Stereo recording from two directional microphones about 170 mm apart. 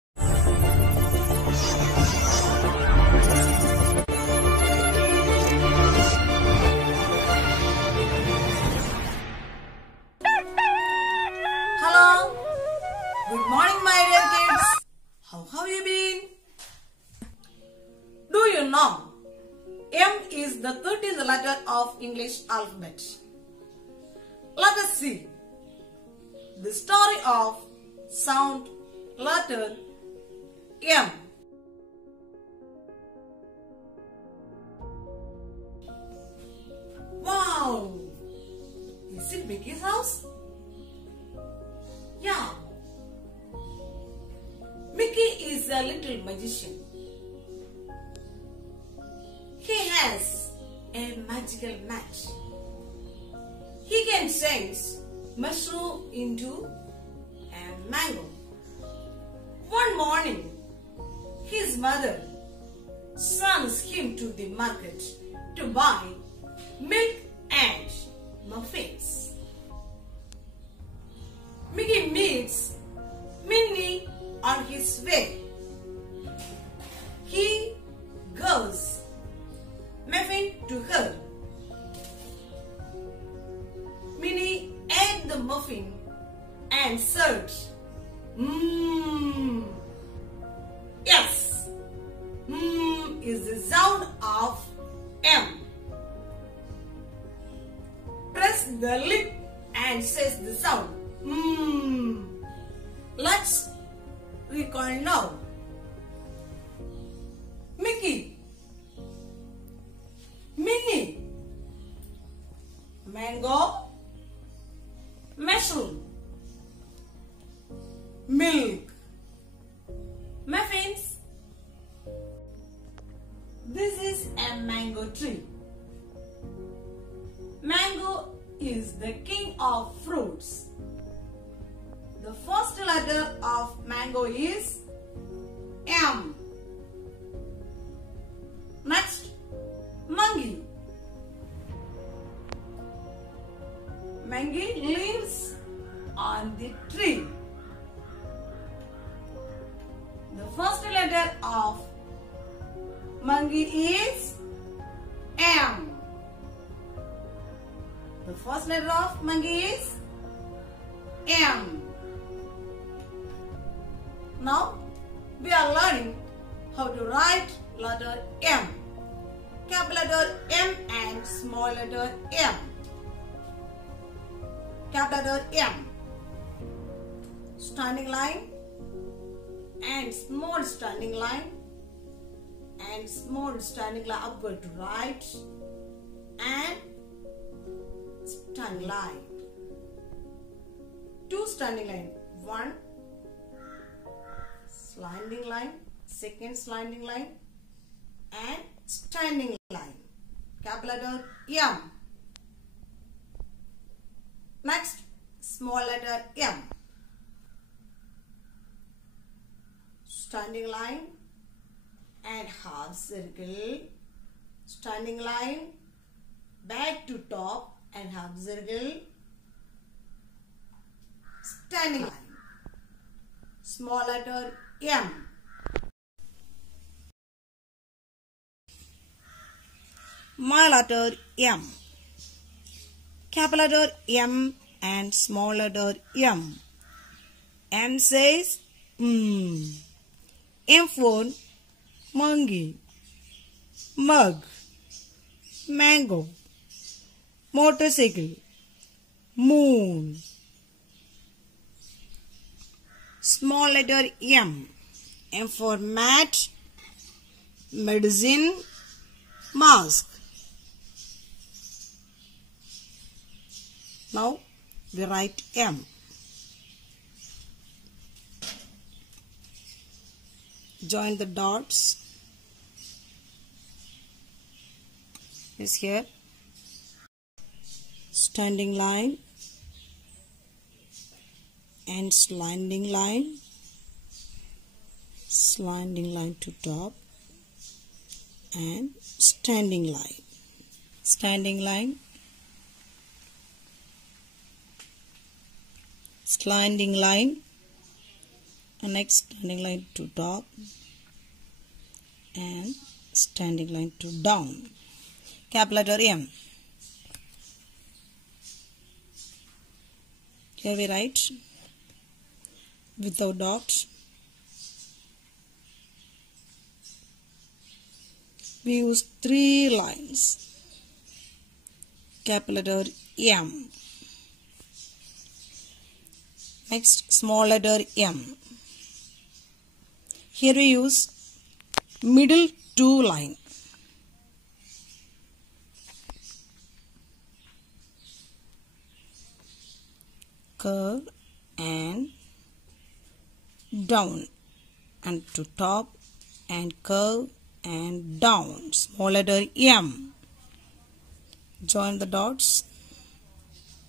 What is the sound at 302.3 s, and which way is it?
Speech, 45° left (ahead or behind).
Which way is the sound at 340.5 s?
35° left (ahead or behind).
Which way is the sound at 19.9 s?
5° left (ahead or behind).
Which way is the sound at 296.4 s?
45° left (ahead or behind).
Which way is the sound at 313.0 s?
50° left (ahead or behind).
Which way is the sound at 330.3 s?
40° left (ahead or behind).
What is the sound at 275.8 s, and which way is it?
Speech, 50° left (ahead or behind).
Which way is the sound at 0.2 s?
Centre (ahead or behind).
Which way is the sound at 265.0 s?
50° left (ahead or behind).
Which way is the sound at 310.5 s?
45° left (ahead or behind).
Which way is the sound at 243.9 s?
45° left (ahead or behind).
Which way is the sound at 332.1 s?
45° left (ahead or behind).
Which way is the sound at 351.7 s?
40° left (ahead or behind).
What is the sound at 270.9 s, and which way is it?
Speech, 45° left (ahead or behind).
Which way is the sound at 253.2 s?
45° left (ahead or behind).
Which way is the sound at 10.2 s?
Centre (ahead or behind).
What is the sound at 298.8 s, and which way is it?
Speech, 45° left (ahead or behind).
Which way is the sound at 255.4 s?
30° left (ahead or behind).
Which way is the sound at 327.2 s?
40° left (ahead or behind).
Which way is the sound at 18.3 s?
Centre (ahead or behind).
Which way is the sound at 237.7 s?
40° left (ahead or behind).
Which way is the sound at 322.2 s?
50° left (ahead or behind).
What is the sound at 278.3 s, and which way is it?
A woman's voice, 40° left (ahead or behind).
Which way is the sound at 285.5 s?
40° left (ahead or behind).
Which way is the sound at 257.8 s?
40° left (ahead or behind).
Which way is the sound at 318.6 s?
50° left (ahead or behind).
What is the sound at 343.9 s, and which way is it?
Speech, 35° left (ahead or behind).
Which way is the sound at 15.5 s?
Centre (ahead or behind).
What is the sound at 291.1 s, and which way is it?
Speech, 50° left (ahead or behind).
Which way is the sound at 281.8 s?
40° left (ahead or behind).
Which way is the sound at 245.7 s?
40° left (ahead or behind).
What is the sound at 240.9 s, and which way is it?
A woman's voice, 50° left (ahead or behind).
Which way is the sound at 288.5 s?
40° left (ahead or behind).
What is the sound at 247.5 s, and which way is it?
A woman's voice, 45° left (ahead or behind).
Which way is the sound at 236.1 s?
45° left (ahead or behind).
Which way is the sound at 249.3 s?
45° left (ahead or behind).